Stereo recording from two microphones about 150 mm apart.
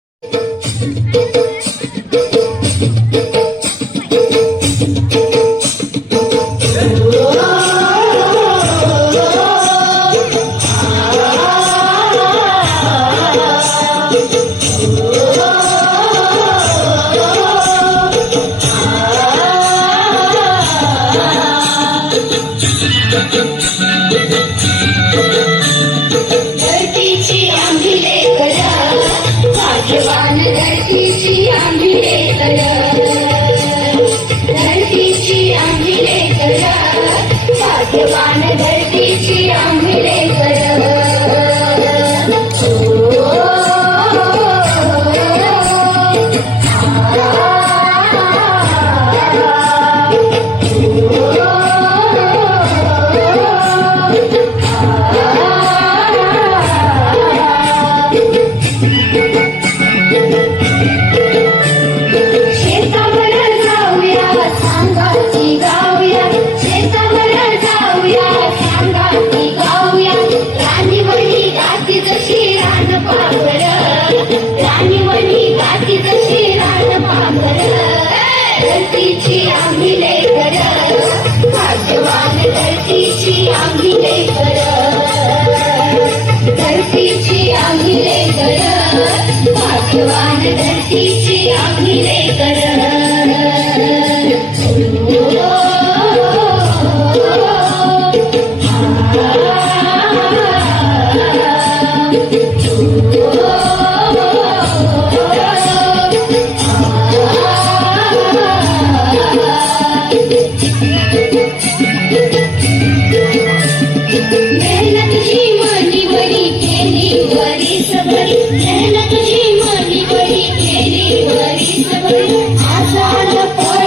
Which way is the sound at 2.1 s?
25° right (ahead or behind).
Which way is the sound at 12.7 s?
15° right (ahead or behind).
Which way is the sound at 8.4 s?
20° right (ahead or behind).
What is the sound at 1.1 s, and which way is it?
Speech, 25° right (ahead or behind).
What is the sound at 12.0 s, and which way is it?
Music, 50° right (ahead or behind).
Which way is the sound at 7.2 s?
20° right (ahead or behind).